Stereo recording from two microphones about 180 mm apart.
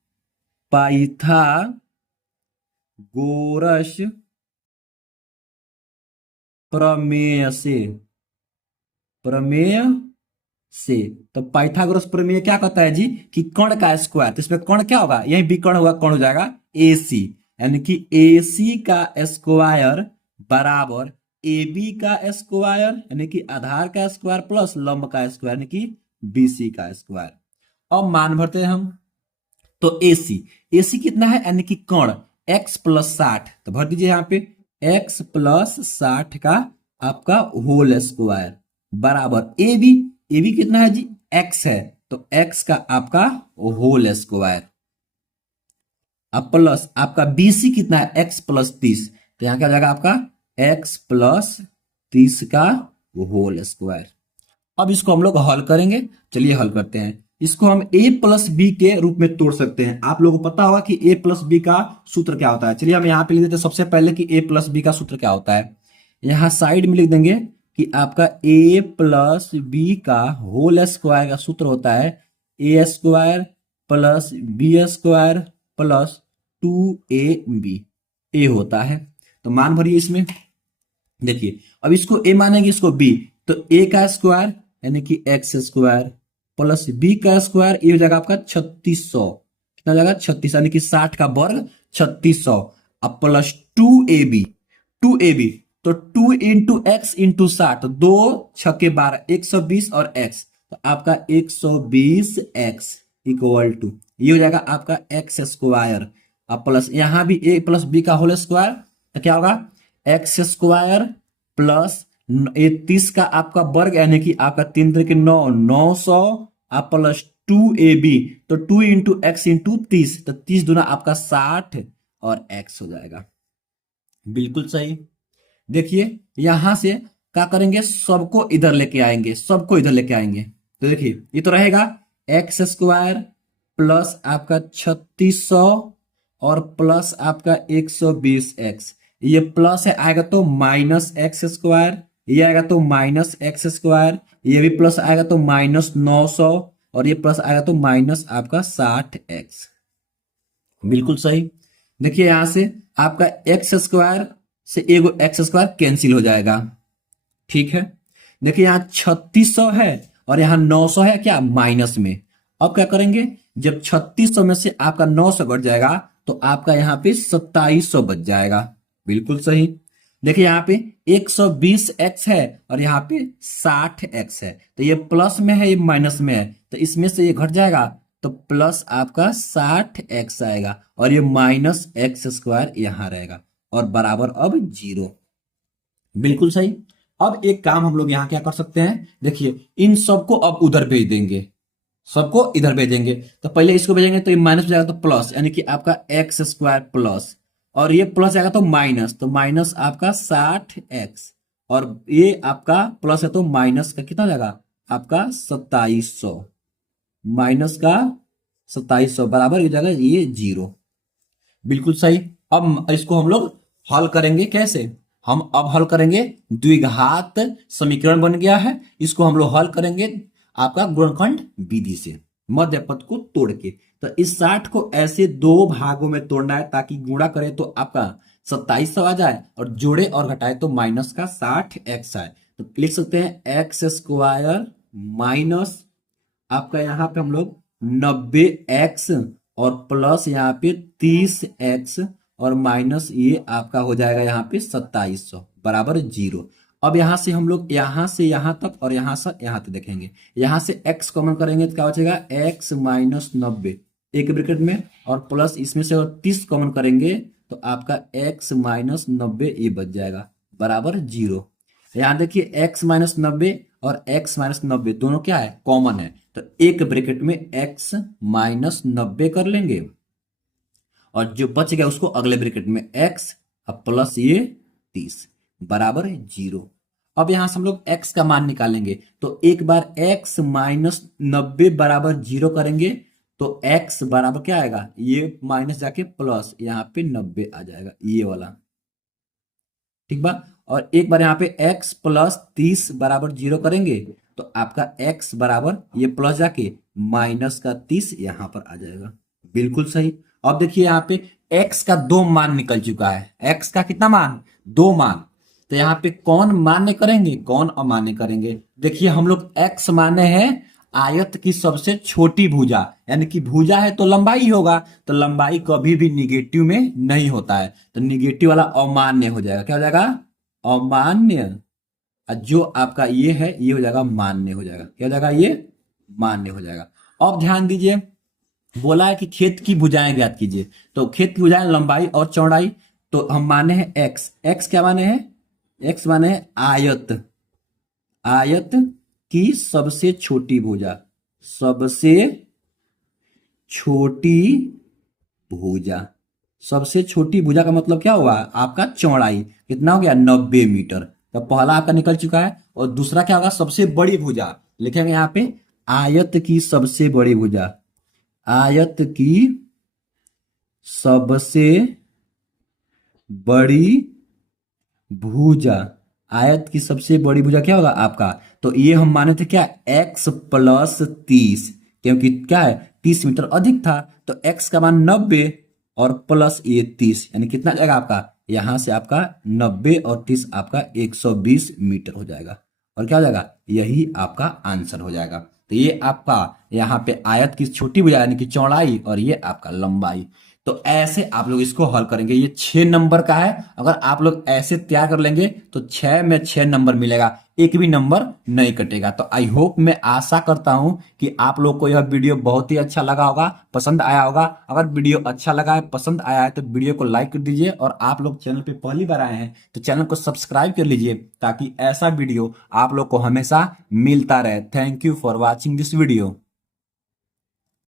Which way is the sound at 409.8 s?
15° right (ahead or behind).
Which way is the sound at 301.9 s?
20° right (ahead or behind).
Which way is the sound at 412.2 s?
15° right (ahead or behind).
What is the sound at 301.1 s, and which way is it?
Speech, 25° right (ahead or behind).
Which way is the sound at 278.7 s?
40° right (ahead or behind).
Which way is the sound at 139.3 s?
40° right (ahead or behind).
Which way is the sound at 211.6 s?
30° right (ahead or behind).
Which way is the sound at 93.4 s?
55° right (ahead or behind).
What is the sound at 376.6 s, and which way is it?
Speech, 35° right (ahead or behind).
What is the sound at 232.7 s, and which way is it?
Speech, 40° right (ahead or behind).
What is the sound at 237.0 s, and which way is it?
Speech, 45° right (ahead or behind).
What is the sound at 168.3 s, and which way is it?
Speech, 50° right (ahead or behind).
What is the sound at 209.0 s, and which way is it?
Speech, 40° right (ahead or behind).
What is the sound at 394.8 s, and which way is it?
Speech, 30° right (ahead or behind).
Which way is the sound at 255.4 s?
40° right (ahead or behind).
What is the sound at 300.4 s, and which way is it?
Speech, 40° right (ahead or behind).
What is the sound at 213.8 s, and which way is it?
Speech, 20° right (ahead or behind).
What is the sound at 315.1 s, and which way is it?
Speech, 30° right (ahead or behind).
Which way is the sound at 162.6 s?
45° right (ahead or behind).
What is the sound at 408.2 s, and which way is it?
Speech, 40° right (ahead or behind).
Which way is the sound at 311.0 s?
25° right (ahead or behind).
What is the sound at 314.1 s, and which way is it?
Speech, 20° right (ahead or behind).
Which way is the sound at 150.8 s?
40° right (ahead or behind).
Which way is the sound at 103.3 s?
45° right (ahead or behind).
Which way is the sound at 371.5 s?
35° right (ahead or behind).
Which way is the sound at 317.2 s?
30° right (ahead or behind).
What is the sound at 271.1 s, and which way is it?
Speech, 45° right (ahead or behind).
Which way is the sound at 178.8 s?
45° right (ahead or behind).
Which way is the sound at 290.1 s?
40° right (ahead or behind).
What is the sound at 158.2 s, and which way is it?
Speech, 45° right (ahead or behind).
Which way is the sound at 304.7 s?
30° right (ahead or behind).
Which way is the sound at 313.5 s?
45° right (ahead or behind).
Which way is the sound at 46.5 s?
50° right (ahead or behind).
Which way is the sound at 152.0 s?
50° right (ahead or behind).